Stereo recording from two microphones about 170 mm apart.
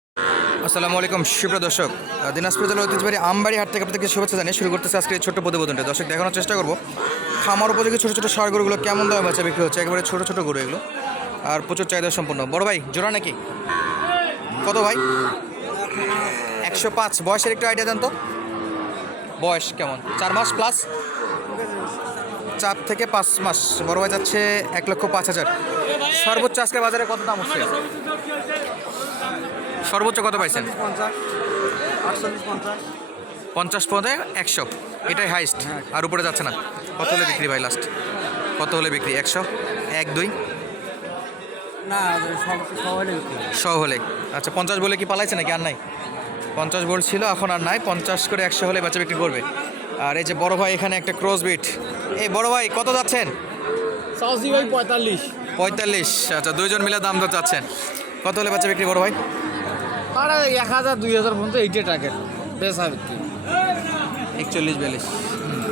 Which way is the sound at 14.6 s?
20° left (ahead or behind).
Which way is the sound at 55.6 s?
Centre (ahead or behind).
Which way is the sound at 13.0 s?
30° left (ahead or behind).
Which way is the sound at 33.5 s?
10° left (ahead or behind).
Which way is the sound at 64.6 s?
5° right (ahead or behind).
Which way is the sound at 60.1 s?
15° right (ahead or behind).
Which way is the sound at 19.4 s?
35° left (ahead or behind).